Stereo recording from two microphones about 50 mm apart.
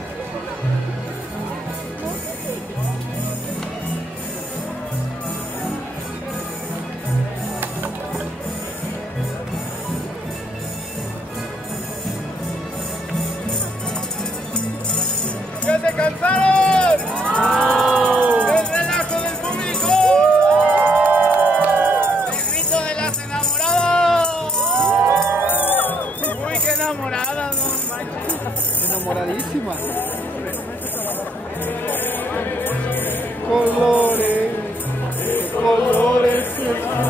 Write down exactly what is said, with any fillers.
¿Ya se cansaron? ¡No! ¡El relajo del público! ¡El grito de las enamoradas! ¡Uy, qué enamoradas, no manches! Enamoradísimas. Colores, colores.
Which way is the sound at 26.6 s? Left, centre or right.
Centre.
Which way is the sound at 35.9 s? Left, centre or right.
Left.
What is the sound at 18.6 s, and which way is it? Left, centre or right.
Music, centre.